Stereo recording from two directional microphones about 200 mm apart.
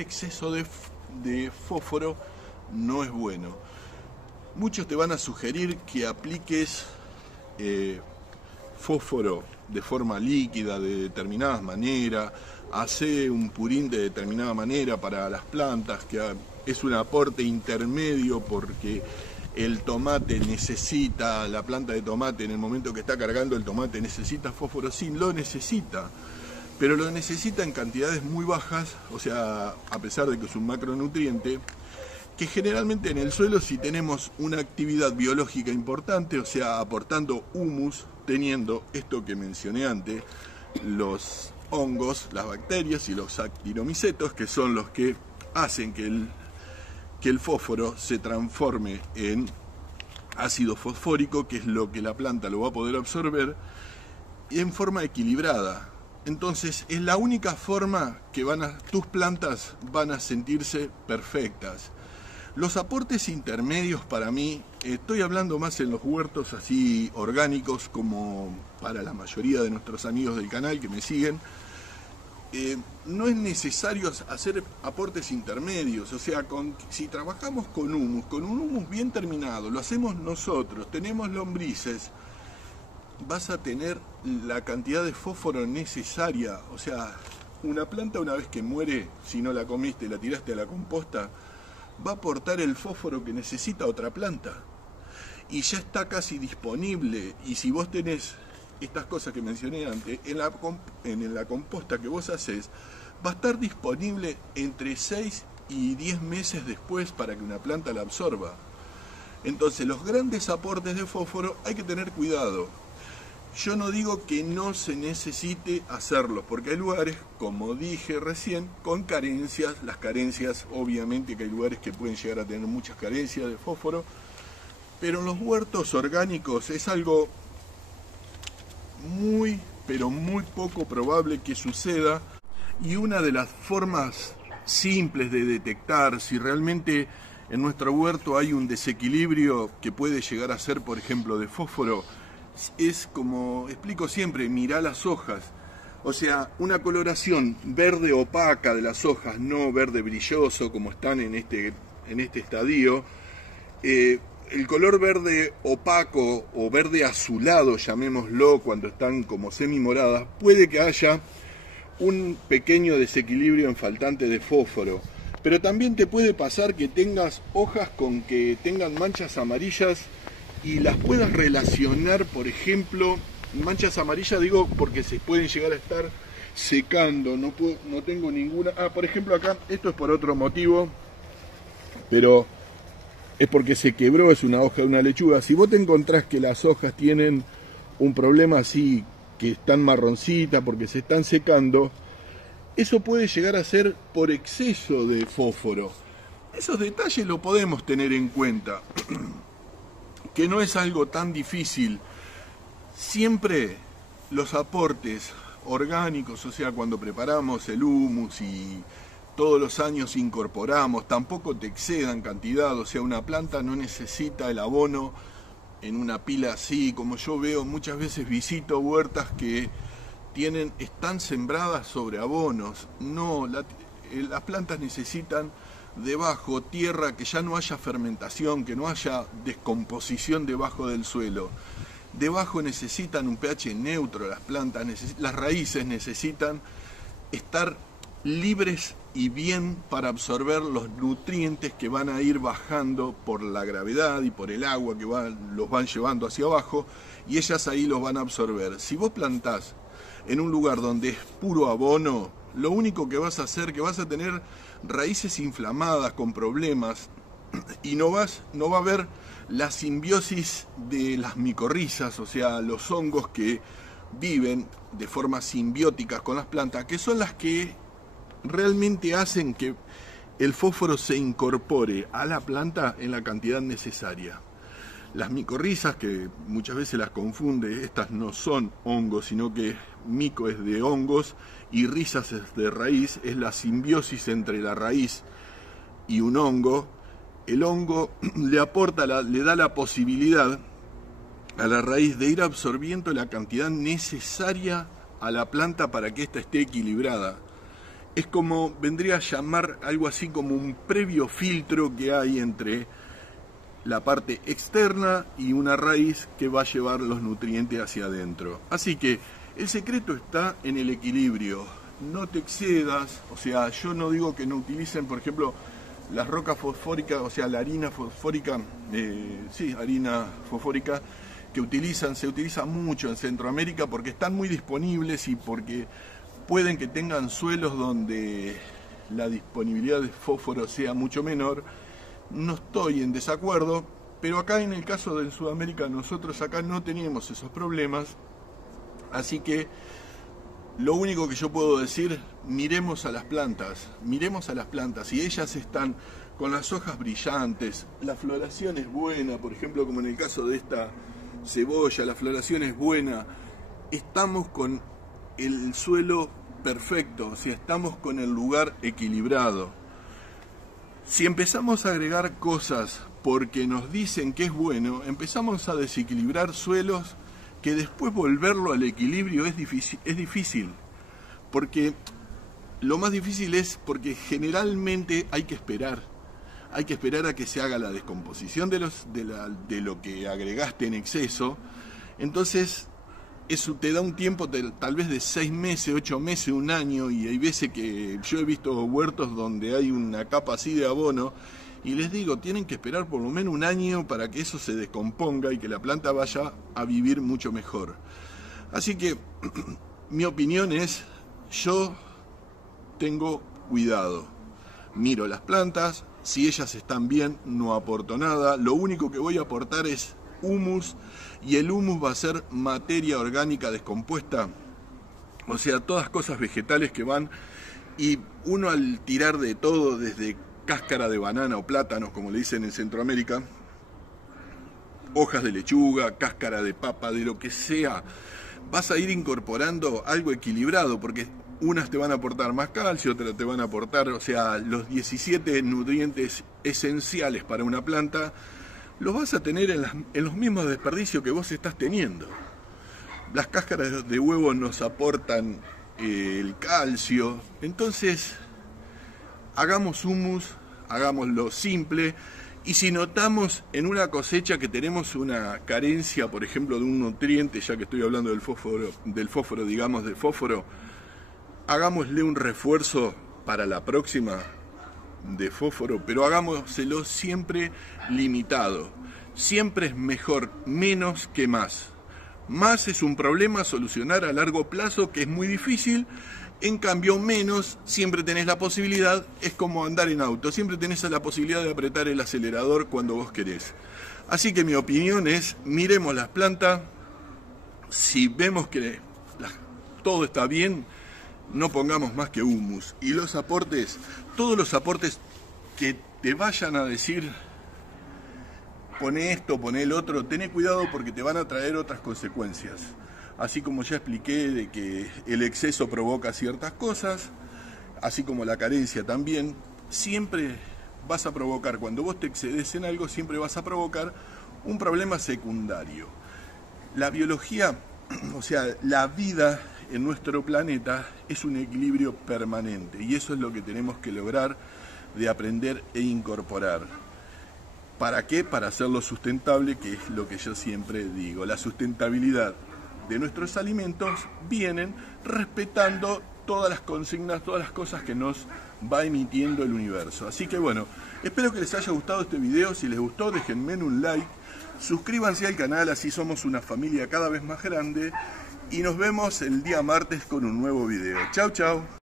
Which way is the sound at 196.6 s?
10° right (ahead or behind).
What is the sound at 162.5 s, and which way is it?
Speech, 25° left (ahead or behind).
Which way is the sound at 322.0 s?
Centre (ahead or behind).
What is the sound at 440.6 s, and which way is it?
Speech, 5° left (ahead or behind).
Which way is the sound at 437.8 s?
5° left (ahead or behind).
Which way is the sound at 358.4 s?
Centre (ahead or behind).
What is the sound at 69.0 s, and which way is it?
Speech, centre (ahead or behind).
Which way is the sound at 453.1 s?
5° left (ahead or behind).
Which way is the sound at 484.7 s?
10° right (ahead or behind).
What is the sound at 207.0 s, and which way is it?
Speech, centre (ahead or behind).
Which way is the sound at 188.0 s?
45° right (ahead or behind).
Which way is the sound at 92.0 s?
Centre (ahead or behind).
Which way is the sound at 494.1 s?
10° right (ahead or behind).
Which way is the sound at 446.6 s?
5° left (ahead or behind).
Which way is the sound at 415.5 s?
5° left (ahead or behind).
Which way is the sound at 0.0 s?
Centre (ahead or behind).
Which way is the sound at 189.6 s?
50° right (ahead or behind).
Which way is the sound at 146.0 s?
20° left (ahead or behind).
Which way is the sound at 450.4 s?
5° left (ahead or behind).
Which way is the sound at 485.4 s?
5° left (ahead or behind).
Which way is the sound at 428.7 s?
5° left (ahead or behind).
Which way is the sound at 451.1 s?
Centre (ahead or behind).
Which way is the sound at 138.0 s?
Centre (ahead or behind).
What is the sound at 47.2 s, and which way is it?
A man's voice, centre (ahead or behind).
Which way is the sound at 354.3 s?
10° left (ahead or behind).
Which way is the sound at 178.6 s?
40° left (ahead or behind).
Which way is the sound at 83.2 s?
Centre (ahead or behind).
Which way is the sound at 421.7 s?
5° left (ahead or behind).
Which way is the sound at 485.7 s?
10° right (ahead or behind).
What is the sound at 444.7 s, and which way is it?
A man's voice, 5° left (ahead or behind).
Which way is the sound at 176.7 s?
50° left (ahead or behind).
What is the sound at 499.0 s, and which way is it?
A man's voice, centre (ahead or behind).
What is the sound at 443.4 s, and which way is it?
Speech, 5° left (ahead or behind).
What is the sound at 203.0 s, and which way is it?
Speech, centre (ahead or behind).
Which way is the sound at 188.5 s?
30° right (ahead or behind).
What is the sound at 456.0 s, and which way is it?
Speech, 5° left (ahead or behind).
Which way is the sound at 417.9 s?
15° right (ahead or behind).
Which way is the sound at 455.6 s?
10° right (ahead or behind).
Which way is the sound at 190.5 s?
40° right (ahead or behind).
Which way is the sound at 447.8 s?
5° left (ahead or behind).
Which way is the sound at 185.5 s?
50° right (ahead or behind).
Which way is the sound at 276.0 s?
5° left (ahead or behind).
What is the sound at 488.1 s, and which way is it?
A man's voice, 10° right (ahead or behind).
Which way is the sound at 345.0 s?
Centre (ahead or behind).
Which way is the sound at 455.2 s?
5° left (ahead or behind).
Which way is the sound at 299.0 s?
5° left (ahead or behind).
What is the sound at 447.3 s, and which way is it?
Speech, 10° right (ahead or behind).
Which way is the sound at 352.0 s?
20° left (ahead or behind).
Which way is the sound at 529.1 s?
Centre (ahead or behind).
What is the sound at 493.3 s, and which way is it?
Speech, 25° right (ahead or behind).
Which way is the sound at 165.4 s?
45° left (ahead or behind).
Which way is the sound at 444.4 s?
5° right (ahead or behind).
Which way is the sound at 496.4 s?
5° left (ahead or behind).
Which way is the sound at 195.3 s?
50° right (ahead or behind).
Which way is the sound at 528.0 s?
Centre (ahead or behind).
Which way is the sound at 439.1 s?
5° left (ahead or behind).